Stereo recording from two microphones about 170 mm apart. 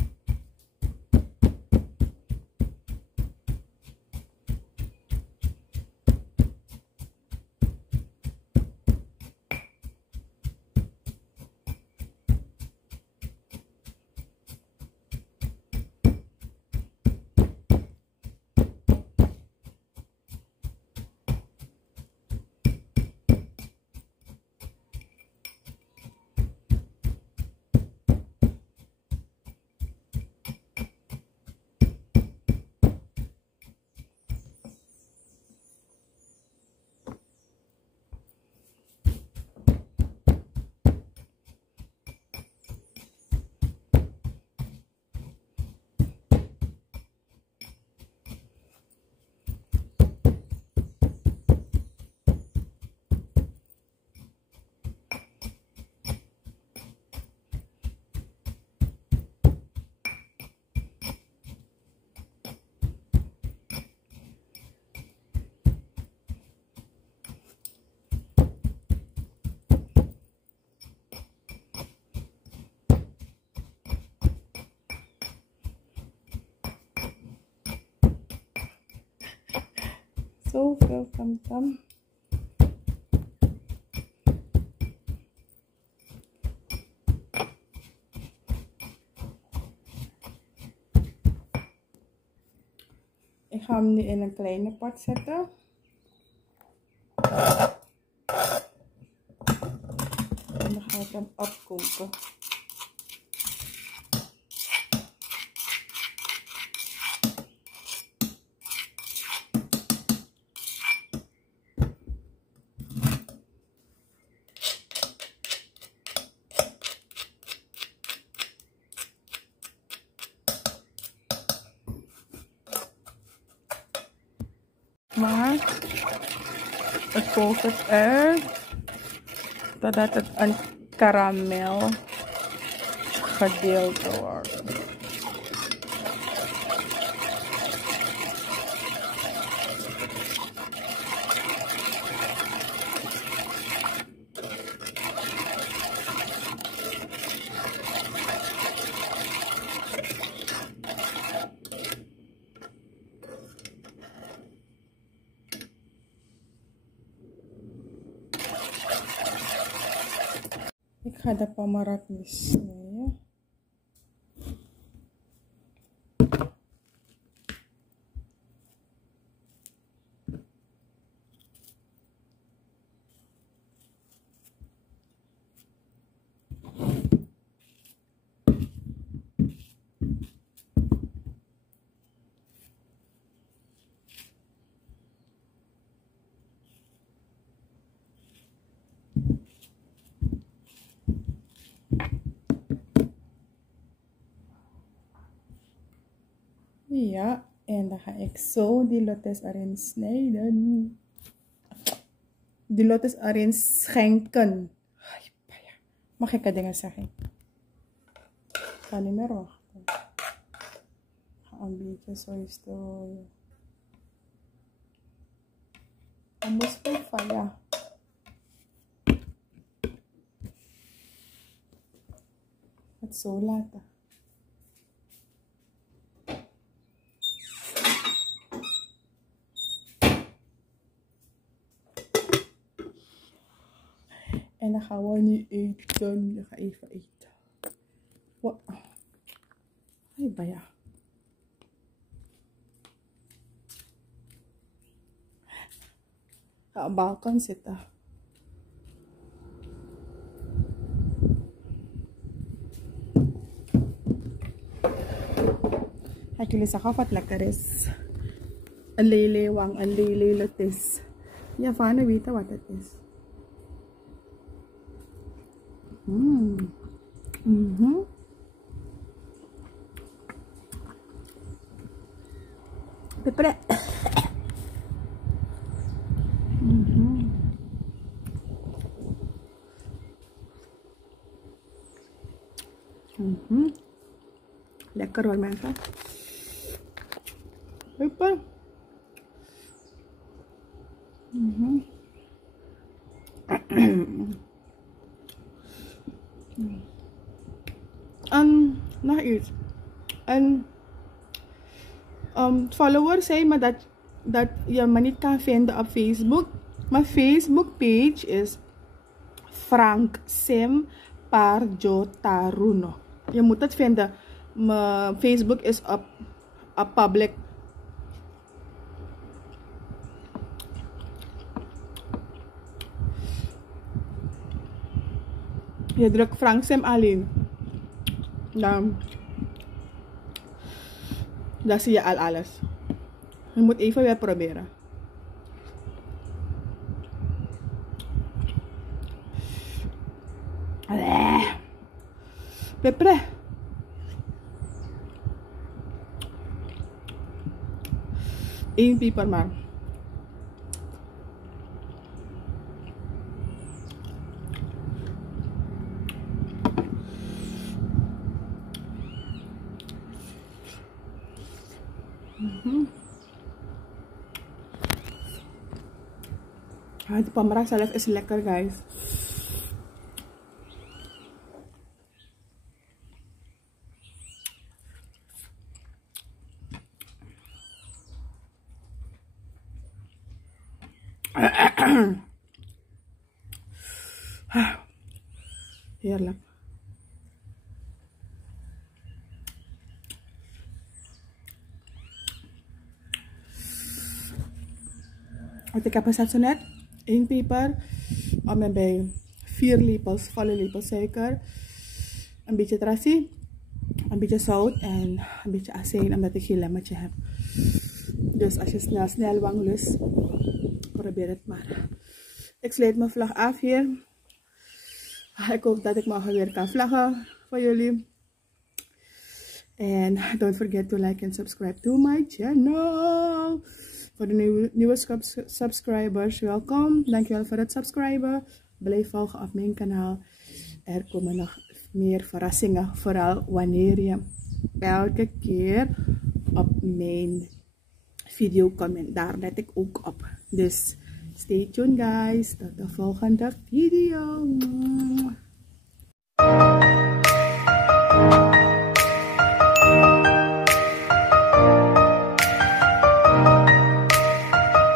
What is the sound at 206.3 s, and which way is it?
A woman's voice, 50° left (ahead or behind).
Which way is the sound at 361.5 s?
25° right (ahead or behind).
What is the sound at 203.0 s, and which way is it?
A woman's voice, 20° right (ahead or behind).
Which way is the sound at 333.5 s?
25° right (ahead or behind).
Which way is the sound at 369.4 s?
10° right (ahead or behind).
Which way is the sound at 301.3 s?
20° right (ahead or behind).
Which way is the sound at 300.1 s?
20° right (ahead or behind).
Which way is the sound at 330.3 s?
25° right (ahead or behind).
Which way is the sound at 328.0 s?
20° right (ahead or behind).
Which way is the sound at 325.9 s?
25° right (ahead or behind).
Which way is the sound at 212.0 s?
20° right (ahead or behind).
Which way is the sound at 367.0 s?
20° right (ahead or behind).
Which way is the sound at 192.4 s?
35° left (ahead or behind).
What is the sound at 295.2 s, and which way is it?
Scissors, 20° right (ahead or behind).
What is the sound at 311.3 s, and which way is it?
A woman's voice, 20° right (ahead or behind).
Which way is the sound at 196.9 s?
20° right (ahead or behind).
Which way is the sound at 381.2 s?
10° right (ahead or behind).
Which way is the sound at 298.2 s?
25° right (ahead or behind).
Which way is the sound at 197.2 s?
20° right (ahead or behind).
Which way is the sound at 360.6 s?
25° right (ahead or behind).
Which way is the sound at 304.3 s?
20° right (ahead or behind).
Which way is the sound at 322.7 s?
25° right (ahead or behind).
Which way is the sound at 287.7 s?
20° right (ahead or behind).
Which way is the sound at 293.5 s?
20° right (ahead or behind).